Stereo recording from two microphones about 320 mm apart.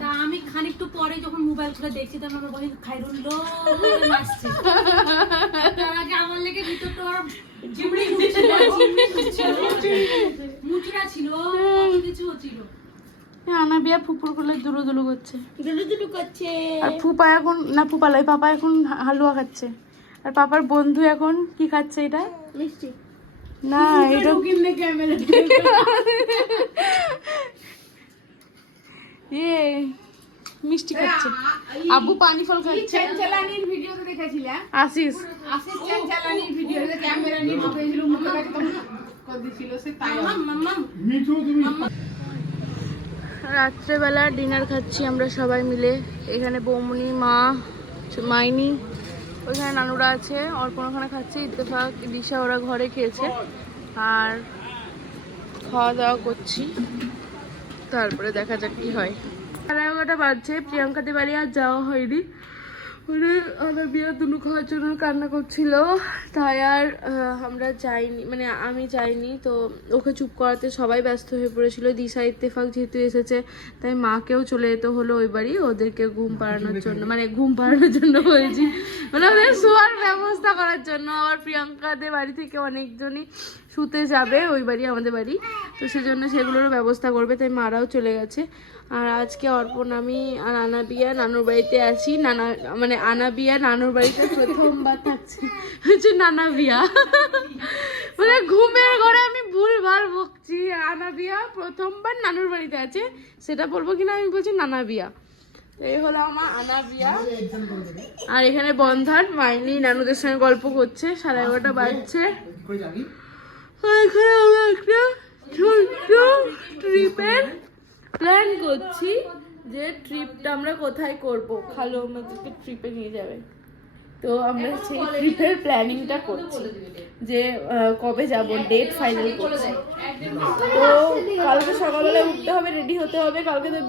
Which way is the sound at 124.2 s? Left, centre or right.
Centre.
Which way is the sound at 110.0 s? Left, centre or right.
Centre.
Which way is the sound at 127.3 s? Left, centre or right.
Centre.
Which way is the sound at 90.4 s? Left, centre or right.
Left.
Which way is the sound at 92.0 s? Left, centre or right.
Centre.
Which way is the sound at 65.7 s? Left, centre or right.
Centre.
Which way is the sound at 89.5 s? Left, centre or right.
Left.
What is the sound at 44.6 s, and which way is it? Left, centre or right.
Speech, centre.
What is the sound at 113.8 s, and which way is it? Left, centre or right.
Speech, centre.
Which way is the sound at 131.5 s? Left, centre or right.
Centre.